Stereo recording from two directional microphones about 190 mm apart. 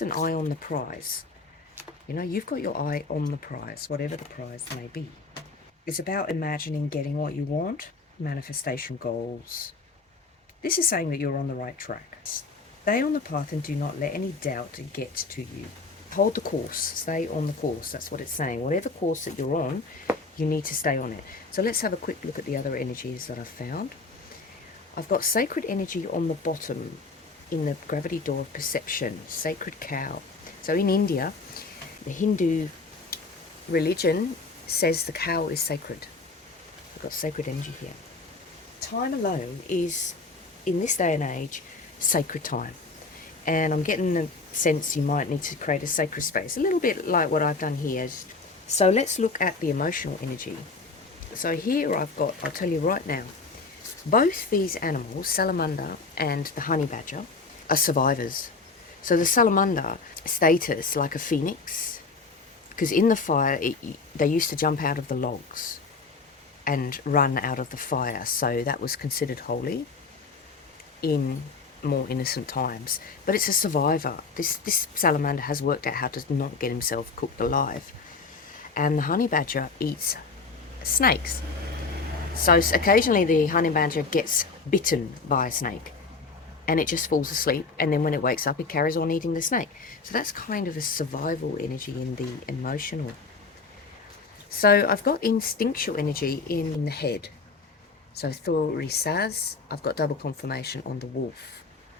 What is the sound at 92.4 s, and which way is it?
A woman's voice, 50° left (ahead or behind).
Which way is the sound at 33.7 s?
55° left (ahead or behind).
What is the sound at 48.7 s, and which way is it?
Speech, 35° left (ahead or behind).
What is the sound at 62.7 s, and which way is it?
Speech, 45° left (ahead or behind).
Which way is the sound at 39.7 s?
40° left (ahead or behind).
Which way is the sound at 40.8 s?
40° left (ahead or behind).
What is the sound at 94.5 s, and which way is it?
A woman's voice, 50° left (ahead or behind).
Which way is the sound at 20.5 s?
50° left (ahead or behind).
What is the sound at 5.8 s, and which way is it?
Speech, 50° left (ahead or behind).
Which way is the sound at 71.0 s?
55° left (ahead or behind).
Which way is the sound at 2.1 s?
50° left (ahead or behind).